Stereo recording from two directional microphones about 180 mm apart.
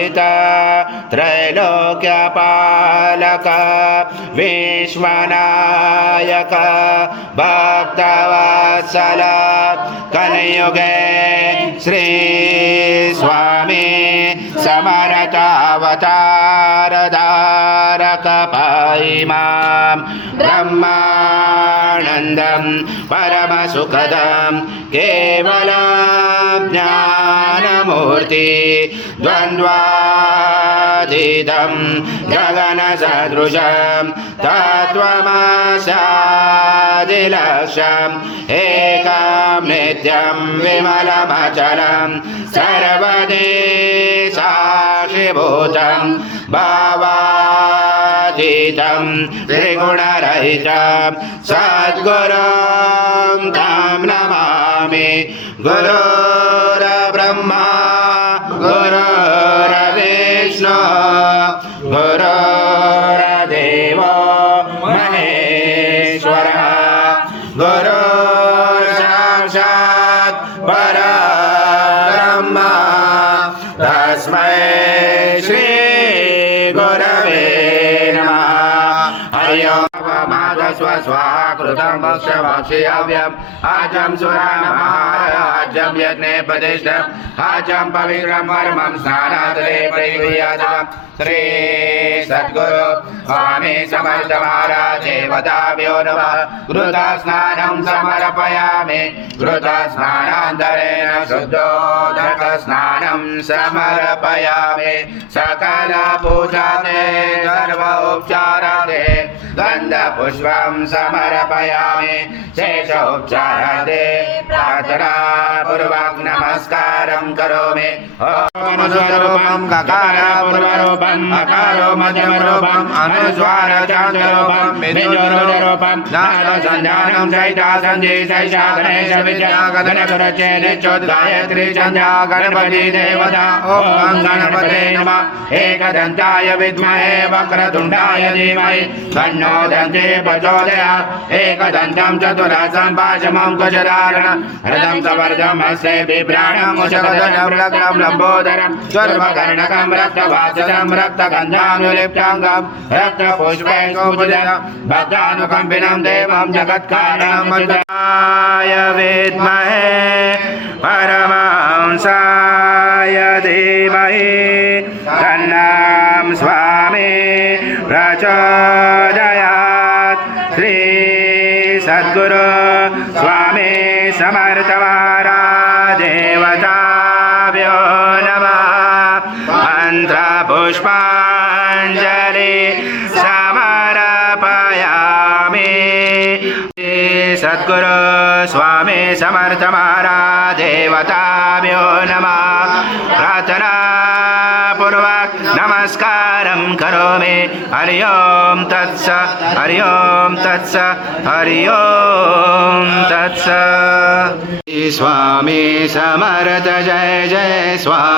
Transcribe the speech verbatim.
त्रैलोक्यपालक विश्वनायक भक्तवत्सल कलियुगे श्री स्वामी समर्थ अवतार धारक पाहि मां ब्रह्मानन्दं परम सुखदं केवलं ज्ञानमूर्ति द्वन्द्वातीतं गगनसदृशं तत्त्वमस्यादिलक्ष्यम् एकं नित्यं विमलमचलं सर्वदे साक्षिभूतं भावातीतं त्रिगुणरहितं सद्गुरुं तं नमामि। गुरुर्ब्रह्मा गुरुर्विष्णु गुरुर्देवो महेश्वरः गुरुर्साक्षात् परब्रह्म तस्मै श्री गुरवे नमः। हरि ओम् माधस्व स्वाहा कृतं भक्ष्यभक्ष्याव्यम् आजं सुरानमः आजं यज्ञे प्रतिष्ठम् आजं पवित्रं परमं स्नानादरे परिगृह्याजम् श्री सद्गुरु स्वामी समर्थ महाराज देवताभ्यो नमः। घृतस्नानं समर्पयामि घृतस्नानान्तरेण शुद्धोदकस्नानं समर्पयामि सकलपूजाते सर्वोपचाराते गन्धपुष्पं समर्पयामि शेषोपचाराते प्रार्थनापूर्वक नमस्कारं करोमि। ॐ स्वरूपं गकारपूर्वरूपं अकारो मध्यमरूपं अनुस्वार चान्द्ररूपं विद्युरूपं नादसञ्जानं सहिता सन्धि सहिता गणेश विद्या गणगुरुचे नित्योद्गायत्री चन्द्रा गणपति देवता। ॐ गणपते नमः। एकदन्ताय विद्महे वक्रतुण्डाय धीमहि तन्नो दन्ते प्रचोदयात्। एकदन्तं चतुरस्रं पाशमं कुशधारणं हृदं सवर्धं हस्ते बिभ्राणं मुषकधरं रत्नं लम्बोदरं सर्वकर्णकं रक्तवाससं रक्तगन्धानुलिप्ताङ्गं रक्तपुष्पैकौस्तुभं भक्तानुकम्पिनं देवं जगत्कारणं मधुराय विद्महे परमहंसाय धीमहि तन्नं स्वामी प्रचोदयात्। श्री सद्गुरु स्वामी समर्थ महाराज देवताभ्यो नमः। मन्त्रपुष्पाञ्जलि समर्पयामि। सद्गुरु स्वामी समर्थ महाराज देवताभ्यो नमः। प्रार्थनापूर्वक नमस्कारं करोमि। हरि ओं तत्सत् हरि ओं तत्सत् हरि ओं तत्सत्। स्वामी समर्थ जय जय स्वामी।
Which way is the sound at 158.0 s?
5° left (ahead or behind).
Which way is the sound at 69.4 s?
35° left (ahead or behind).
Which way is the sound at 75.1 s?
35° left (ahead or behind).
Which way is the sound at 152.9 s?
45° left (ahead or behind).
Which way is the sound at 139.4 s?
40° left (ahead or behind).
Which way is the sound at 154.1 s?
40° left (ahead or behind).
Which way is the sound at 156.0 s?
10° left (ahead or behind).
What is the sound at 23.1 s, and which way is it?
Mantra, 40° left (ahead or behind).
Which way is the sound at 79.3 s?
35° left (ahead or behind).